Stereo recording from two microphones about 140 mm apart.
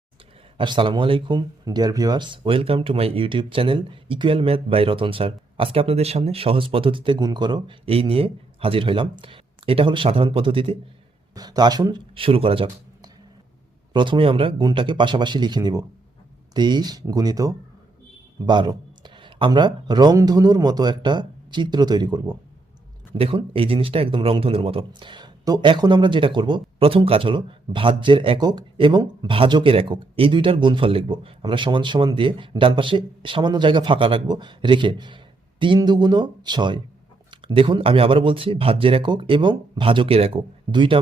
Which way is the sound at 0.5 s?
35° right (ahead or behind).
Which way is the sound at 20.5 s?
30° right (ahead or behind).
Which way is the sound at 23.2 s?
40° right (ahead or behind).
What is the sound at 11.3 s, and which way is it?
Speech, 30° right (ahead or behind).